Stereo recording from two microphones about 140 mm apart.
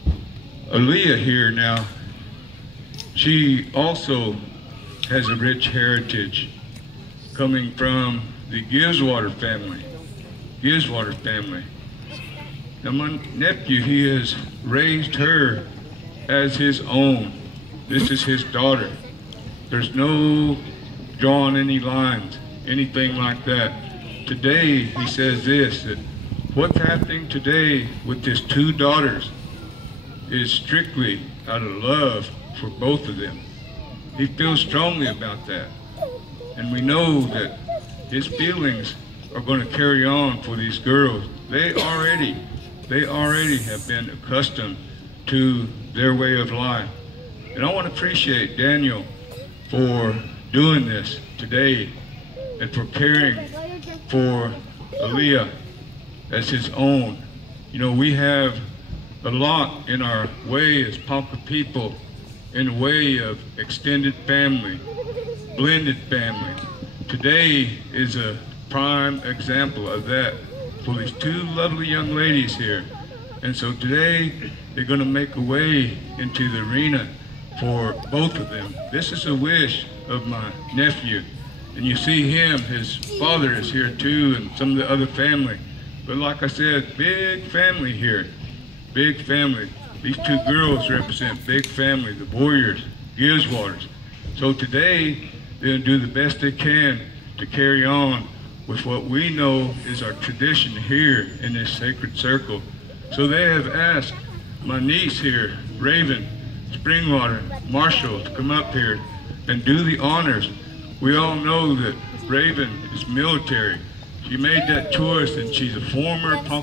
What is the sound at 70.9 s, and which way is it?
A man's voice, 25° left (ahead or behind).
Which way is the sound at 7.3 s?
30° left (ahead or behind).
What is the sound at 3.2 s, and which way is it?
A man's voice, 25° left (ahead or behind).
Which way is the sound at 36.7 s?
30° left (ahead or behind).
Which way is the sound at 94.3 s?
25° left (ahead or behind).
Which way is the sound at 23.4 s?
30° left (ahead or behind).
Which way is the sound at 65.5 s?
30° left (ahead or behind).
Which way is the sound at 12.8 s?
30° left (ahead or behind).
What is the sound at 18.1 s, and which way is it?
A man's voice, 20° left (ahead or behind).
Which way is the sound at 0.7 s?
25° left (ahead or behind).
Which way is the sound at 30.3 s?
25° left (ahead or behind).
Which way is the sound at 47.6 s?
30° left (ahead or behind).